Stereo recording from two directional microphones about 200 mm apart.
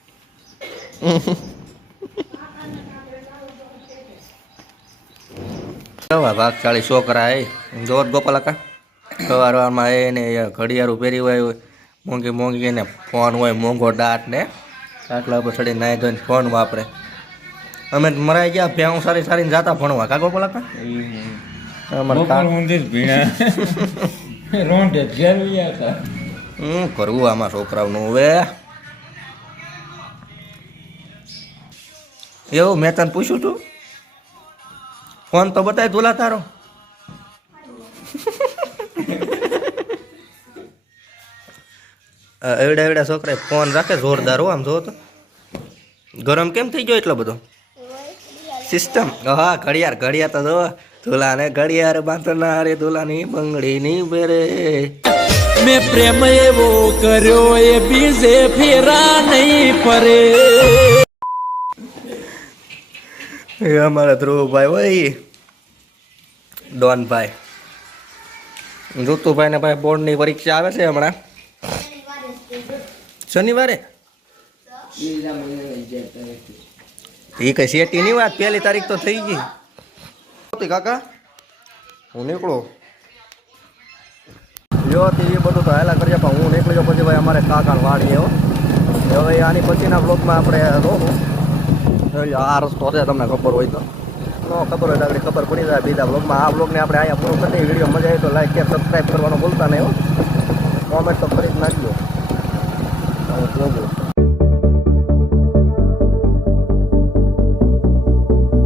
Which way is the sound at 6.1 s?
Centre (ahead or behind).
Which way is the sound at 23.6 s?
Centre (ahead or behind).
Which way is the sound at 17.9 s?
Centre (ahead or behind).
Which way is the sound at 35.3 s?
5° right (ahead or behind).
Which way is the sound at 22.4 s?
55° left (ahead or behind).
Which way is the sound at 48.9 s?
Centre (ahead or behind).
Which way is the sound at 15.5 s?
Centre (ahead or behind).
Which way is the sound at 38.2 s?
10° right (ahead or behind).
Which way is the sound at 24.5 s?
70° left (ahead or behind).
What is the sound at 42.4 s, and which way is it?
Speech, 5° left (ahead or behind).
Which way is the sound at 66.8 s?
Centre (ahead or behind).